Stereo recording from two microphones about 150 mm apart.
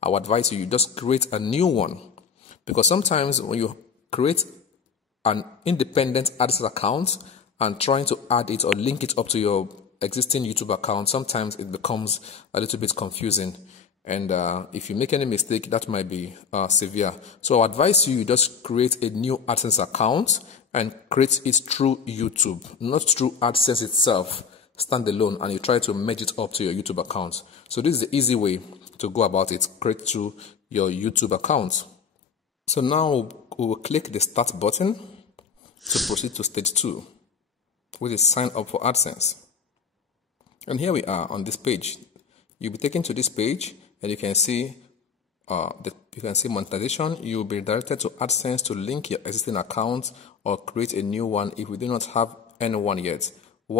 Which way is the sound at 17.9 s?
45° left (ahead or behind).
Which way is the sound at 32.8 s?
35° left (ahead or behind).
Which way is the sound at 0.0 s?
45° left (ahead or behind).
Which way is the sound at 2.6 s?
50° left (ahead or behind).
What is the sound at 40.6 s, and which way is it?
Speech, 45° left (ahead or behind).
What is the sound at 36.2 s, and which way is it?
Speech, 50° left (ahead or behind).